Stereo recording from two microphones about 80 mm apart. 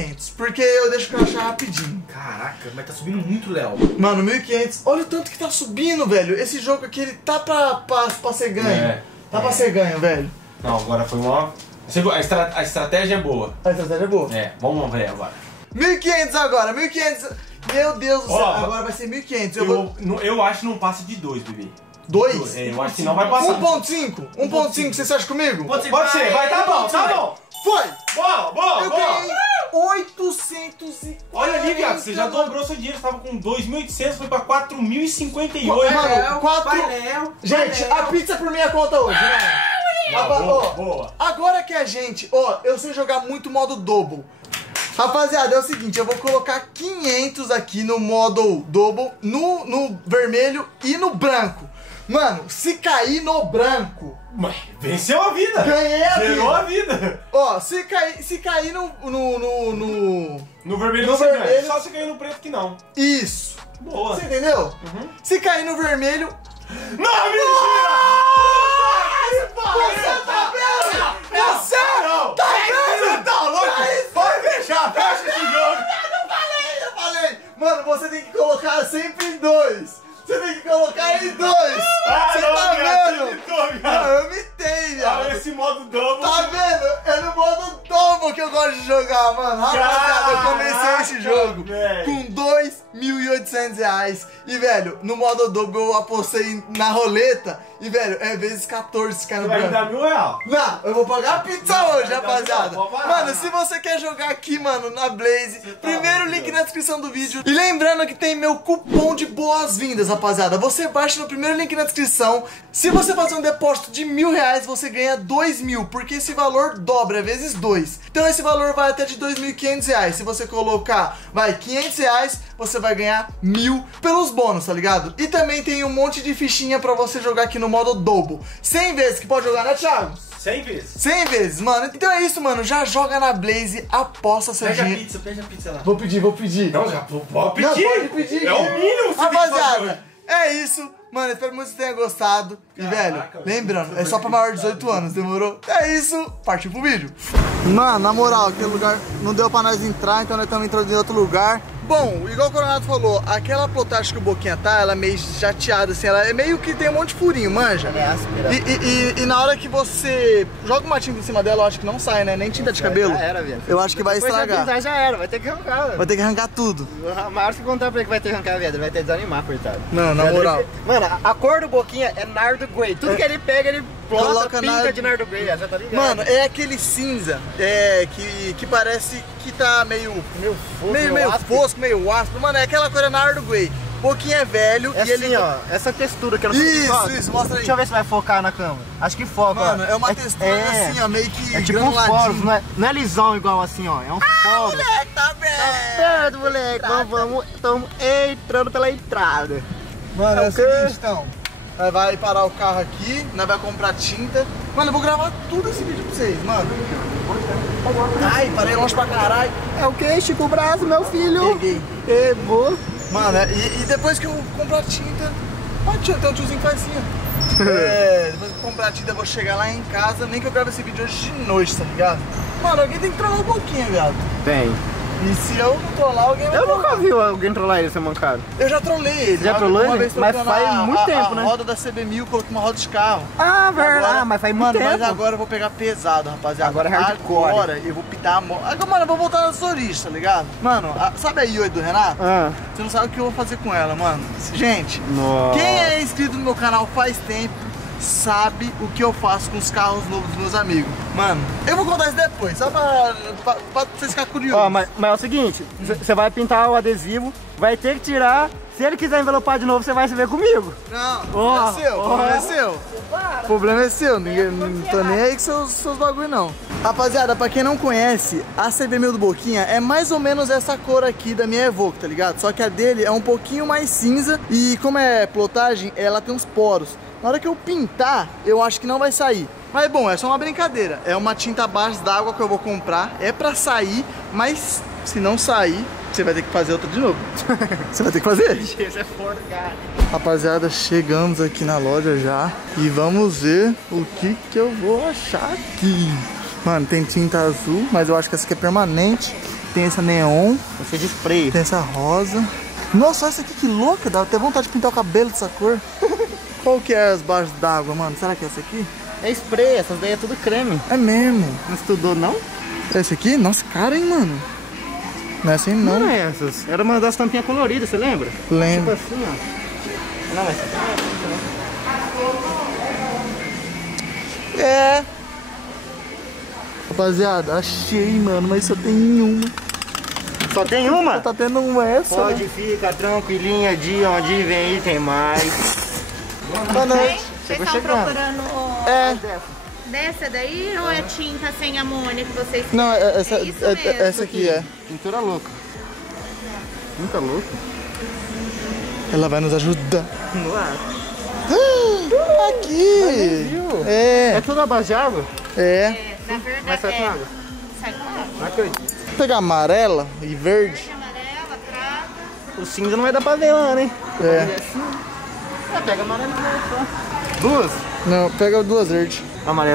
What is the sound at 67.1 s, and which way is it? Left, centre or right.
Speech, right.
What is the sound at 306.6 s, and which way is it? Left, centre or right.
Speech, centre.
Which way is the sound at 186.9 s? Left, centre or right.
Right.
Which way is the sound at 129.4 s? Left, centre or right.
Centre.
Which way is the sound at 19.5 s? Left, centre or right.
Centre.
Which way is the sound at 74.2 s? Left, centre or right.
Right.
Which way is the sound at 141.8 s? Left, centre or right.
Centre.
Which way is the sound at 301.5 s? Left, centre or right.
Right.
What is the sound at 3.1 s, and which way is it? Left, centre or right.
Speech, right.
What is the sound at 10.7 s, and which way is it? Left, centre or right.
Speech, right.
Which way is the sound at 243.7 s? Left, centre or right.
Centre.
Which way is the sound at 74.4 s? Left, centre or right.
Centre.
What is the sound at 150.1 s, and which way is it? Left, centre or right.
Speech, right.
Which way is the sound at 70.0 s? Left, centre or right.
Right.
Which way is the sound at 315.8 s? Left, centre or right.
Right.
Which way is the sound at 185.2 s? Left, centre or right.
Right.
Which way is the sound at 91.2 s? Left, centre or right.
Centre.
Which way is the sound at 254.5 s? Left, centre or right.
Centre.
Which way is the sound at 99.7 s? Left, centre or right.
Right.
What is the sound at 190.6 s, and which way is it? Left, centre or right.
Speech, right.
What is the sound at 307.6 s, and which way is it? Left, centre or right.
Speech, right.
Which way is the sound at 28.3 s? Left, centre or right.
Centre.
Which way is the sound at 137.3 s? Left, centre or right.
Right.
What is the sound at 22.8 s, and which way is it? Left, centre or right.
Speech, centre.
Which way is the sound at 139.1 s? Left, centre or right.
Centre.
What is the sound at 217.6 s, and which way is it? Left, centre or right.
Speech, centre.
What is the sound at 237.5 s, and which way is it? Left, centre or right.
Speech, centre.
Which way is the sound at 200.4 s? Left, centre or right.
Right.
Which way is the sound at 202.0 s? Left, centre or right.
Centre.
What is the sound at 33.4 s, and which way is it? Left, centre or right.
A man's voice, centre.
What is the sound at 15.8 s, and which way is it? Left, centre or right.
Speech, centre.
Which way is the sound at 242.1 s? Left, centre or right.
Right.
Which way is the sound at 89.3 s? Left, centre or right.
Right.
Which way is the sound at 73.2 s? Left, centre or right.
Centre.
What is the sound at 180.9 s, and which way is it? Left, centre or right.
Speech, right.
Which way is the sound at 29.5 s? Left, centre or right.
Right.